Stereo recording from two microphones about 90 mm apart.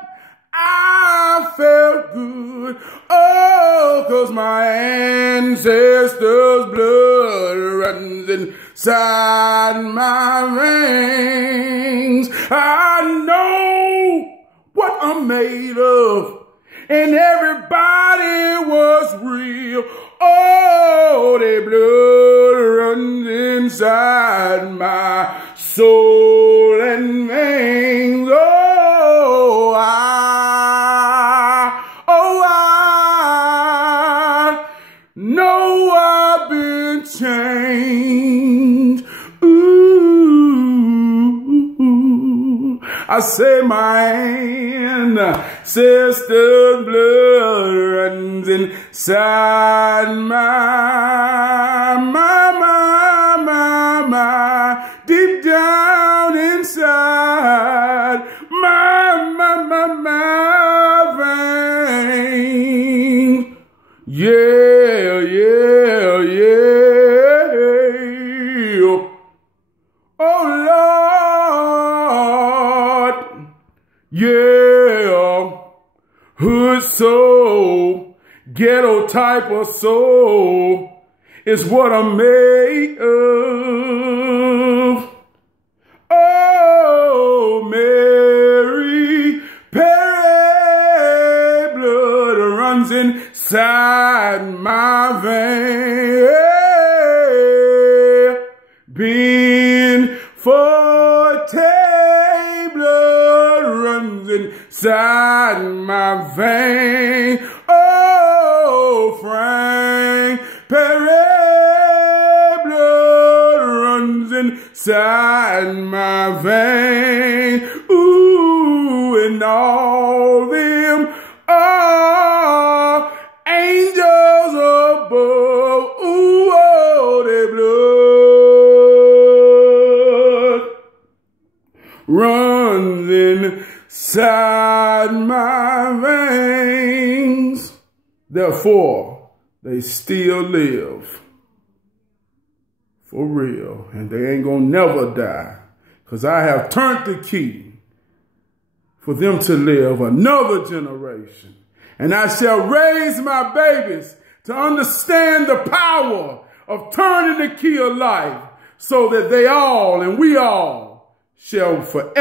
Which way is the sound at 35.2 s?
15° right (ahead or behind).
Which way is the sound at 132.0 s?
20° right (ahead or behind).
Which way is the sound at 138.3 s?
20° right (ahead or behind).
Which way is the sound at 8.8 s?
40° right (ahead or behind).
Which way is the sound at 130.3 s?
25° right (ahead or behind).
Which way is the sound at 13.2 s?
30° right (ahead or behind).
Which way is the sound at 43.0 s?
30° right (ahead or behind).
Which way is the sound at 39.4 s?
25° right (ahead or behind).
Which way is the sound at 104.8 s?
20° right (ahead or behind).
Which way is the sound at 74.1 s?
20° right (ahead or behind).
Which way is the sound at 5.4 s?
20° right (ahead or behind).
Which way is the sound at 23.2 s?
20° right (ahead or behind).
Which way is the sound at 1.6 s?
30° right (ahead or behind).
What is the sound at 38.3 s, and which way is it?
Music, 50° right (ahead or behind).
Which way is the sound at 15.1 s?
30° right (ahead or behind).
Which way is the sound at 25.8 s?
25° right (ahead or behind).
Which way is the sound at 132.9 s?
35° right (ahead or behind).